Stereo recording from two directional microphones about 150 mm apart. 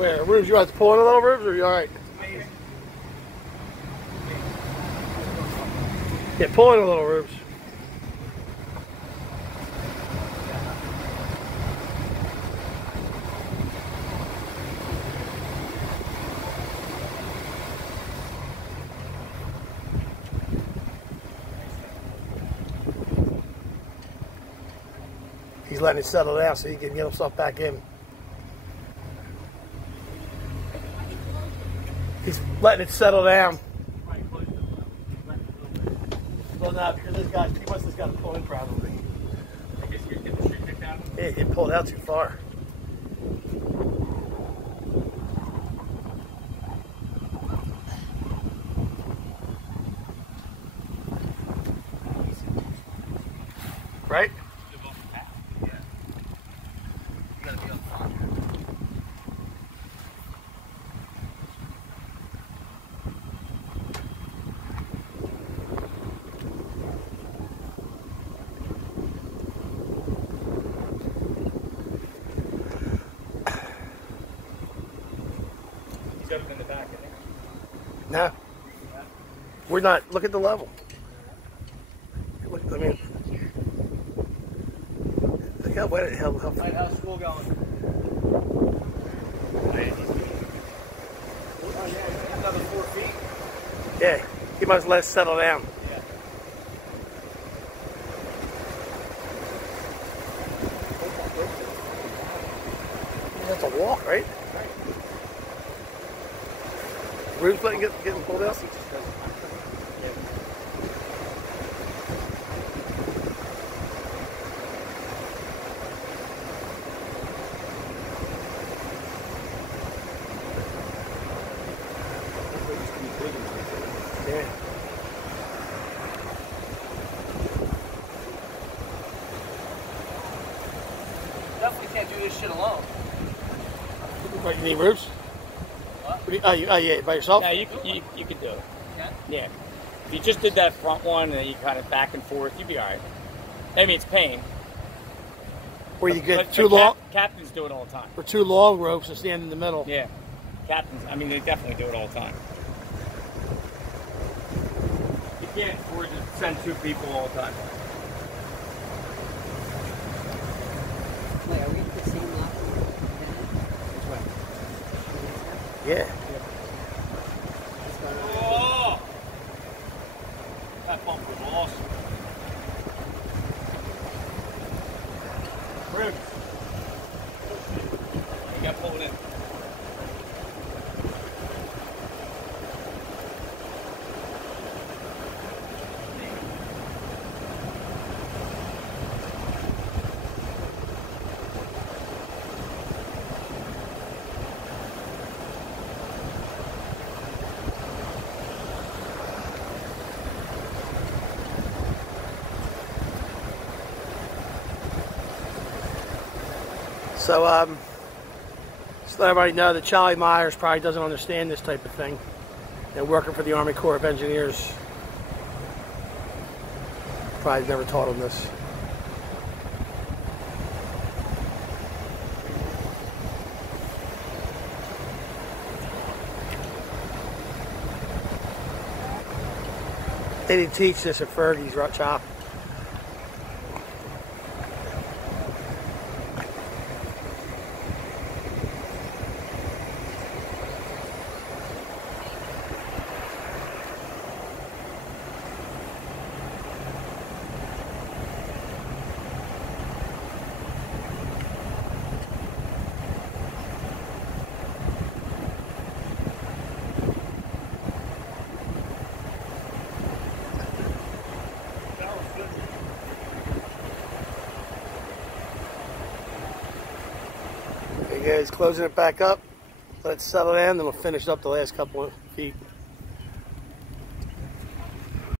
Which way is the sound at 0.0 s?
45° left (ahead or behind).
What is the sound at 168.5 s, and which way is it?
Run, 45° right (ahead or behind).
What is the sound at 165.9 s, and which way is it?
Speech, 15° left (ahead or behind).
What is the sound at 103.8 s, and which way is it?
Vehicle, 15° left (ahead or behind).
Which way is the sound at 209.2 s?
10° left (ahead or behind).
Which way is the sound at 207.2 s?
20° left (ahead or behind).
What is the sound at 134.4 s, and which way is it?
Speech, 30° right (ahead or behind).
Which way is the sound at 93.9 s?
15° left (ahead or behind).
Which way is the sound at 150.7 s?
60° left (ahead or behind).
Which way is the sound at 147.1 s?
40° left (ahead or behind).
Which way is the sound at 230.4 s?
20° left (ahead or behind).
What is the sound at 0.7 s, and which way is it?
Speech, 15° left (ahead or behind).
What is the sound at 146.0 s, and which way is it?
Speech, 20° right (ahead or behind).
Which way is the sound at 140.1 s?
50° left (ahead or behind).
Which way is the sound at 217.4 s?
20° left (ahead or behind).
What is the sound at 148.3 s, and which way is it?
Speech, 30° right (ahead or behind).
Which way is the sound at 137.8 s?
45° left (ahead or behind).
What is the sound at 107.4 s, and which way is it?
Speech, 10° left (ahead or behind).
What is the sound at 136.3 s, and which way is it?
Speech, 30° right (ahead or behind).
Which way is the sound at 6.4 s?
5° left (ahead or behind).